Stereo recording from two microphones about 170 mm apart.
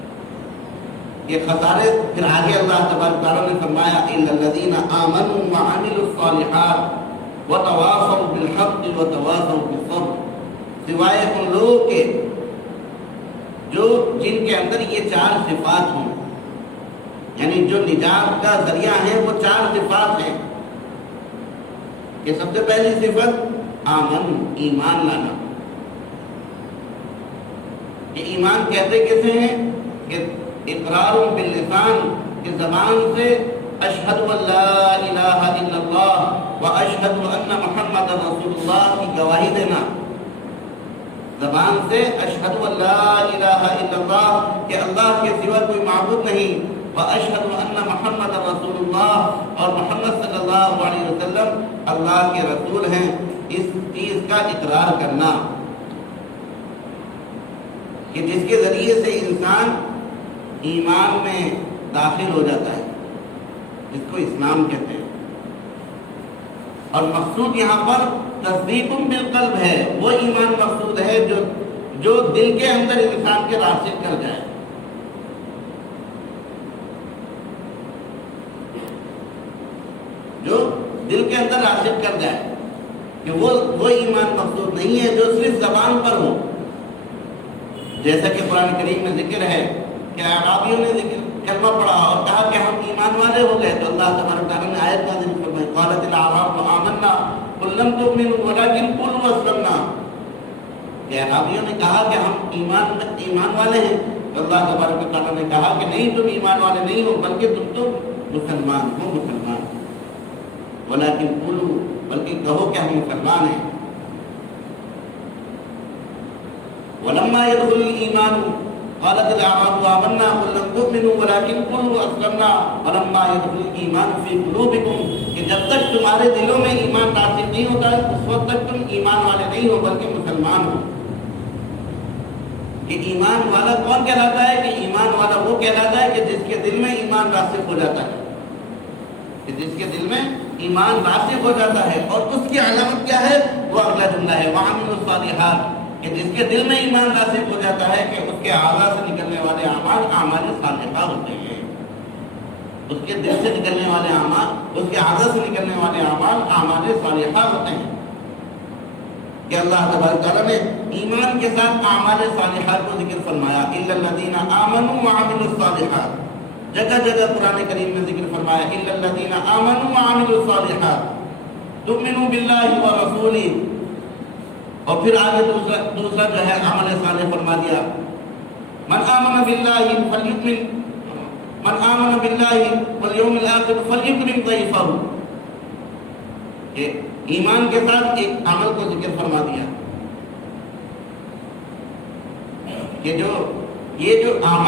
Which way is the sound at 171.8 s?
40° right (ahead or behind).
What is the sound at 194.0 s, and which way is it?
A man's voice, 40° right (ahead or behind).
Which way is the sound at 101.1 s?
40° right (ahead or behind).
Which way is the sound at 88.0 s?
40° right (ahead or behind).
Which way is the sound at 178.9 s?
40° right (ahead or behind).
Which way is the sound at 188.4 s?
40° right (ahead or behind).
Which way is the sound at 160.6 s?
Centre (ahead or behind).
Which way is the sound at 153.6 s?
40° right (ahead or behind).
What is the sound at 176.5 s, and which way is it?
A man's voice, 40° right (ahead or behind).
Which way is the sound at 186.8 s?
Centre (ahead or behind).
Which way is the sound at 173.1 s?
40° right (ahead or behind).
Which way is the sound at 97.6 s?
40° right (ahead or behind).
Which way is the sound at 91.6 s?
40° right (ahead or behind).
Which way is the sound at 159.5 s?
40° right (ahead or behind).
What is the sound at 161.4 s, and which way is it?
A man's voice, 40° right (ahead or behind).